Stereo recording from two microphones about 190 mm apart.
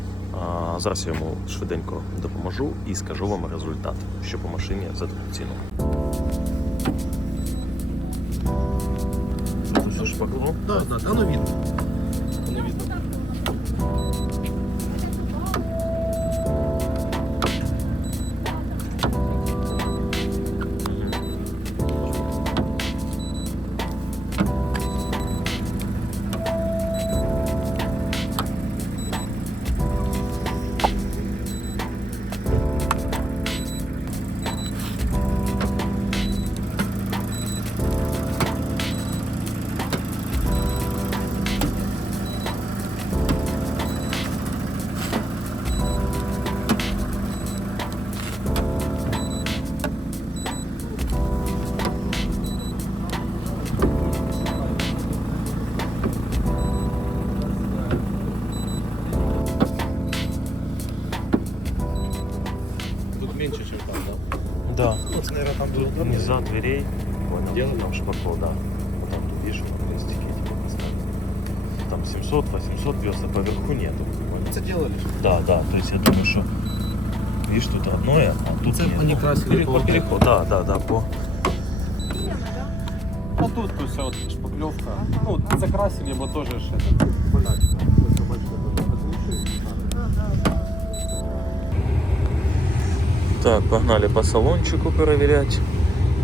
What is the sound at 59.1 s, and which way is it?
Music, centre (ahead or behind).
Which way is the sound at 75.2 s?
40° left (ahead or behind).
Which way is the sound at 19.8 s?
Centre (ahead or behind).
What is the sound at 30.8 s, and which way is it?
Music, centre (ahead or behind).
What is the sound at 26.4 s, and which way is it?
Music, centre (ahead or behind).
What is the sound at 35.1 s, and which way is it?
Music, centre (ahead or behind).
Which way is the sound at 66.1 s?
45° left (ahead or behind).